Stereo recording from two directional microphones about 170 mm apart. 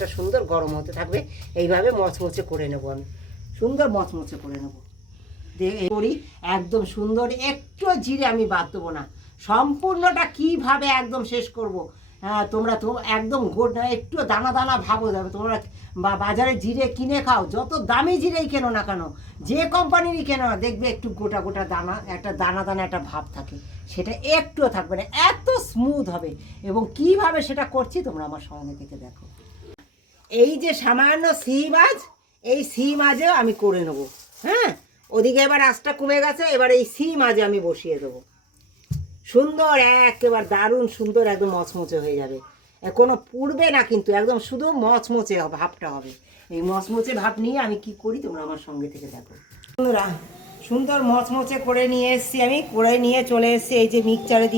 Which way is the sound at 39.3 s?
55° right (ahead or behind).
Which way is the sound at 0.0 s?
55° right (ahead or behind).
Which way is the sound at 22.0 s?
40° left (ahead or behind).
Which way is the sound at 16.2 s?
40° left (ahead or behind).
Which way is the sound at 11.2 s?
35° left (ahead or behind).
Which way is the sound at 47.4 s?
25° left (ahead or behind).